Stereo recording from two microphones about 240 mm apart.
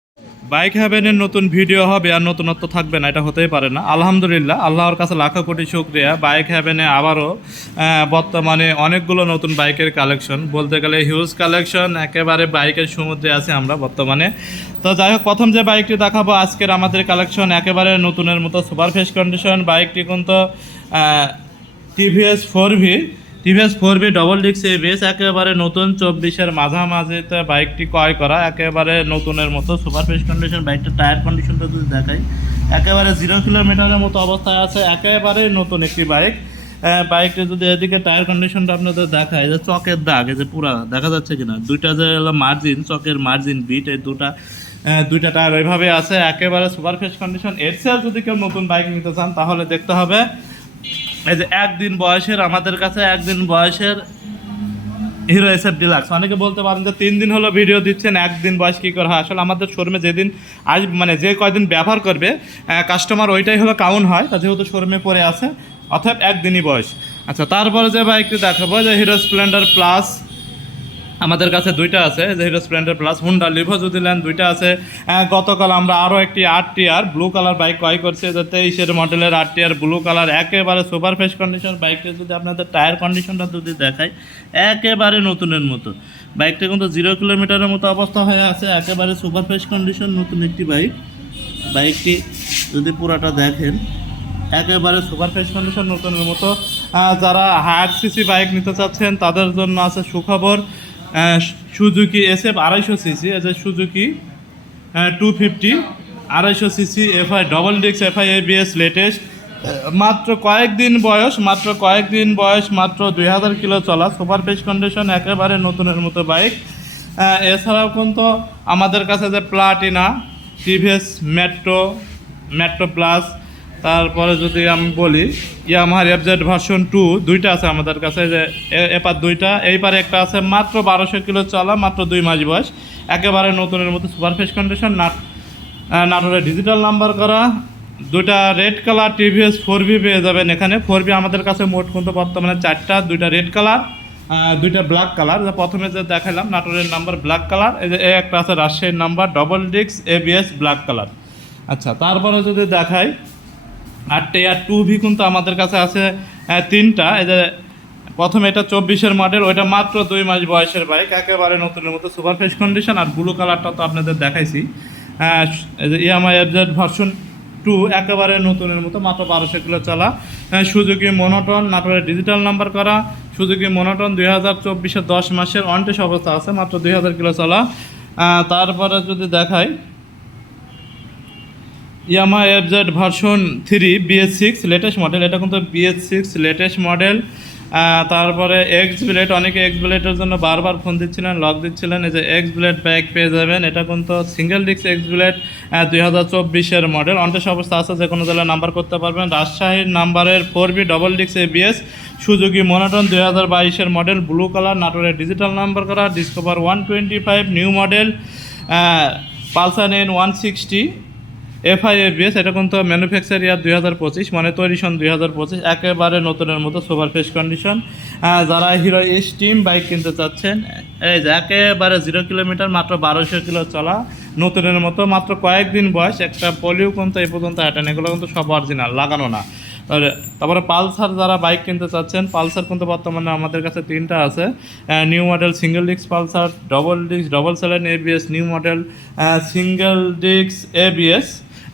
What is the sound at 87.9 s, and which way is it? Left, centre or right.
A man's voice, centre.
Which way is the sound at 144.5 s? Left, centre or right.
Right.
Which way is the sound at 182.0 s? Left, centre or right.
Centre.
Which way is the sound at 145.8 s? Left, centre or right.
Centre.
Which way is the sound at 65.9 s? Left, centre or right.
Centre.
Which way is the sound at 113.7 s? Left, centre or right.
Centre.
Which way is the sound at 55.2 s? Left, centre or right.
Centre.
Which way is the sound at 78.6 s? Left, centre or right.
Left.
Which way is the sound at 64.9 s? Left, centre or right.
Centre.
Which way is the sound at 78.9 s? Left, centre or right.
Centre.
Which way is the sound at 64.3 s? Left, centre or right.
Right.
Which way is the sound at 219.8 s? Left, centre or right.
Centre.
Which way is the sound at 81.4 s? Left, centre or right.
Centre.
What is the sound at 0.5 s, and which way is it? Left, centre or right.
Speech, centre.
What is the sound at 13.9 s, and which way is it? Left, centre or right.
Speech, centre.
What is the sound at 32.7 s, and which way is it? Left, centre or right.
A man's voice, centre.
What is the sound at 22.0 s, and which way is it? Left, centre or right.
A man's voice, centre.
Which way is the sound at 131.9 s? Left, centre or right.
Centre.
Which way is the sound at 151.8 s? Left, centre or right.
Centre.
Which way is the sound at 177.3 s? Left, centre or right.
Centre.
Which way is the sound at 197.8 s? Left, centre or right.
Centre.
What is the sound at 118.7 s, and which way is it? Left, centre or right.
Speech, centre.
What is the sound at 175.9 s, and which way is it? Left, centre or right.
A man's voice, centre.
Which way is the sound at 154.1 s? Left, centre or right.
Centre.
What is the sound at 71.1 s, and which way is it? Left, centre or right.
A man's voice, centre.